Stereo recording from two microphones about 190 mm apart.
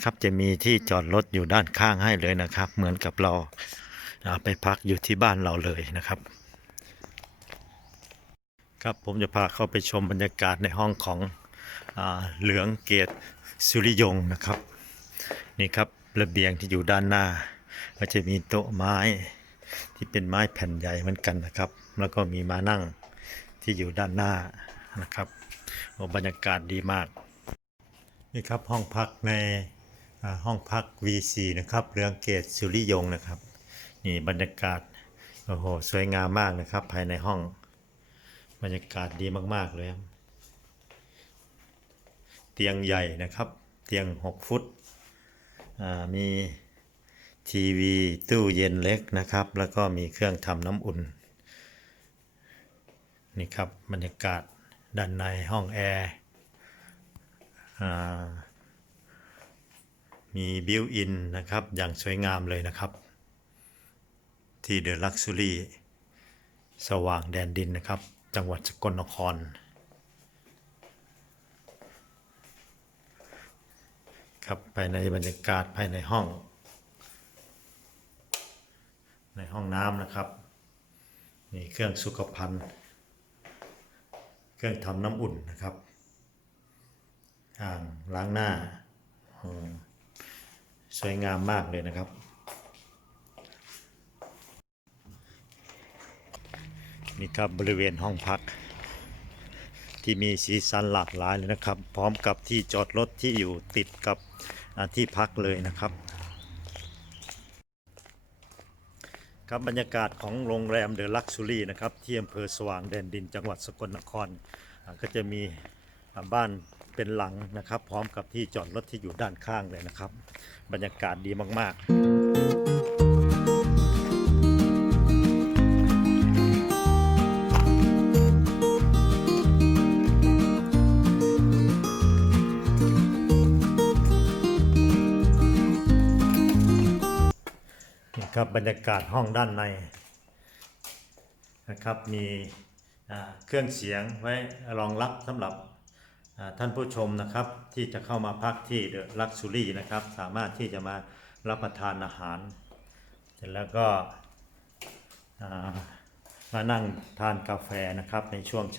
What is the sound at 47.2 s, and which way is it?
Speech, 10° right (ahead or behind).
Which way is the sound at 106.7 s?
5° left (ahead or behind).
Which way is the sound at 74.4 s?
5° right (ahead or behind).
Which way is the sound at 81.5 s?
5° right (ahead or behind).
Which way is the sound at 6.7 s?
5° left (ahead or behind).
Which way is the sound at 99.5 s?
15° left (ahead or behind).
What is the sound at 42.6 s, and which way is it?
Speech, 5° right (ahead or behind).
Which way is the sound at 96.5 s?
5° left (ahead or behind).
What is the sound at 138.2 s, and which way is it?
Speech, 15° left (ahead or behind).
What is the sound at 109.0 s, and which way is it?
Speech, 5° right (ahead or behind).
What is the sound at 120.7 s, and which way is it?
Music, 5° right (ahead or behind).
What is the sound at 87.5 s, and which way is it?
Speech, centre (ahead or behind).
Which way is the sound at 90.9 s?
Centre (ahead or behind).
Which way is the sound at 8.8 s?
5° right (ahead or behind).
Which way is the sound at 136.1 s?
Centre (ahead or behind).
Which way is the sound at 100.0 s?
10° left (ahead or behind).